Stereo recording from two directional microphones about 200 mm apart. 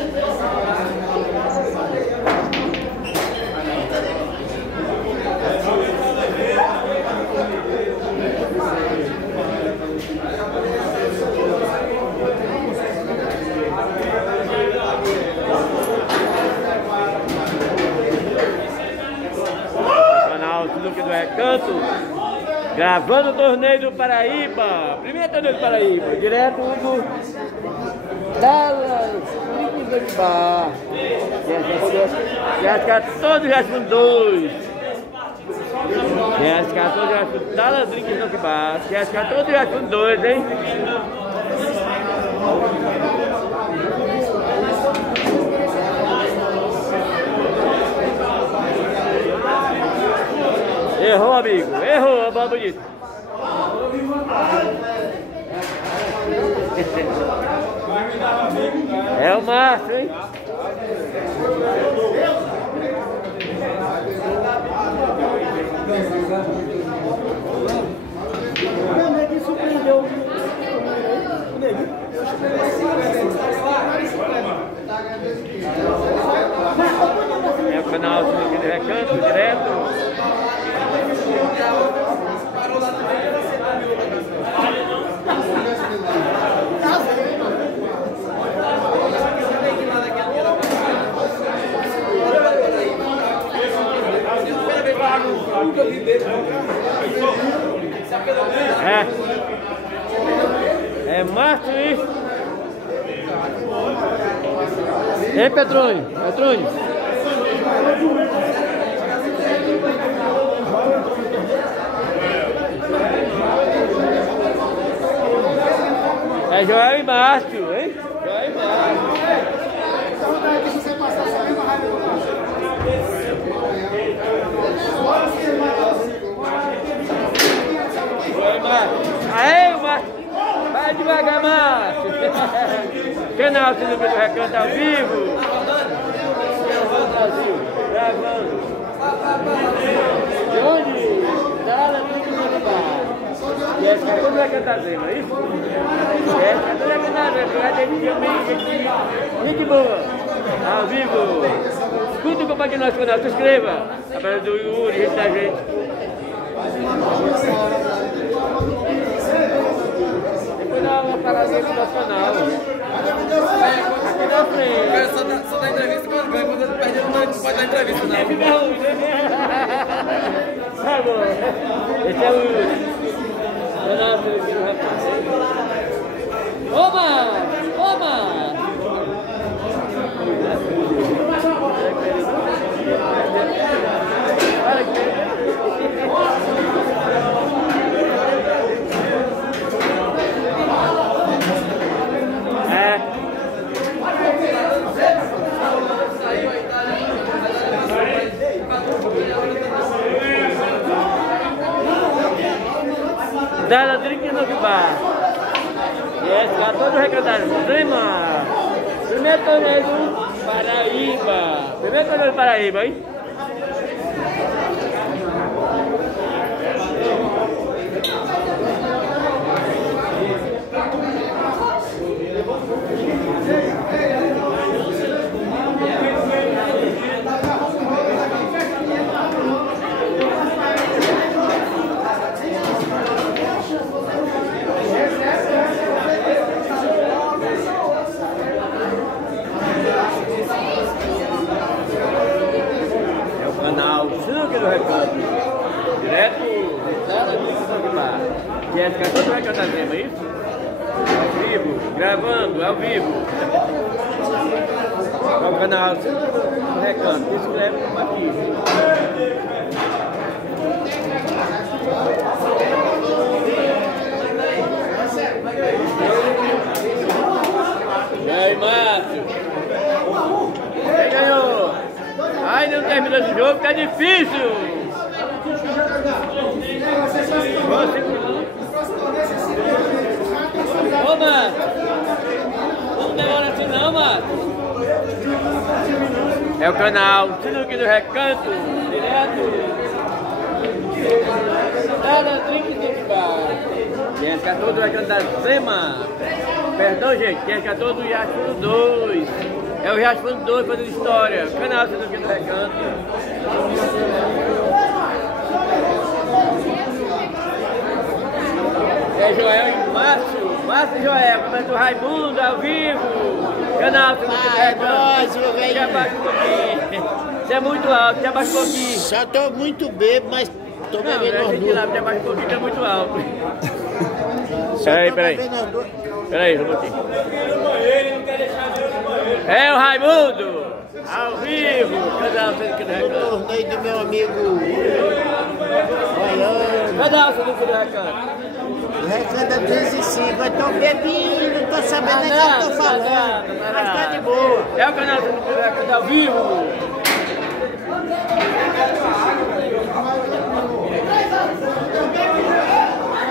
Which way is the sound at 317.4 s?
5° right (ahead or behind).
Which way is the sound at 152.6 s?
Centre (ahead or behind).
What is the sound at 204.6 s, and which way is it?
Chatter, 10° right (ahead or behind).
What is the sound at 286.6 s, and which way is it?
Speech, centre (ahead or behind).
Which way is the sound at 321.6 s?
10° right (ahead or behind).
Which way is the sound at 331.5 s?
Centre (ahead or behind).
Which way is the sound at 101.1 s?
35° left (ahead or behind).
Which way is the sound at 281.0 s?
25° right (ahead or behind).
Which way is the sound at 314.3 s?
20° left (ahead or behind).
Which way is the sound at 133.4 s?
5° left (ahead or behind).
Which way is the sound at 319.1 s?
40° left (ahead or behind).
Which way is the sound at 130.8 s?
20° left (ahead or behind).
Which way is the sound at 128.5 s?
25° right (ahead or behind).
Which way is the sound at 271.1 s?
15° right (ahead or behind).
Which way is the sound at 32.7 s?
10° right (ahead or behind).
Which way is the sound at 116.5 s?
20° left (ahead or behind).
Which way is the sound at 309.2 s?
20° right (ahead or behind).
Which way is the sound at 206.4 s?
25° right (ahead or behind).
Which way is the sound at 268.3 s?
25° right (ahead or behind).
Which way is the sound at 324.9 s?
10° left (ahead or behind).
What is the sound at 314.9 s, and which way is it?
Speech, 30° left (ahead or behind).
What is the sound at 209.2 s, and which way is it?
Chatter, 20° right (ahead or behind).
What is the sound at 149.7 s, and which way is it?
Speech, 10° right (ahead or behind).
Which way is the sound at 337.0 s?
25° right (ahead or behind).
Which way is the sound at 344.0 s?
5° left (ahead or behind).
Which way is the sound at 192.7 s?
15° right (ahead or behind).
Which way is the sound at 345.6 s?
15° right (ahead or behind).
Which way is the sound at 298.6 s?
10° right (ahead or behind).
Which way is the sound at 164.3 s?
20° left (ahead or behind).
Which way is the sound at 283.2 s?
25° right (ahead or behind).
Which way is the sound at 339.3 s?
15° right (ahead or behind).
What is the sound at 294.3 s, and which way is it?
Speech, 20° right (ahead or behind).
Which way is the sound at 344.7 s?
5° right (ahead or behind).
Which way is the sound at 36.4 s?
30° left (ahead or behind).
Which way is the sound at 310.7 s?
15° right (ahead or behind).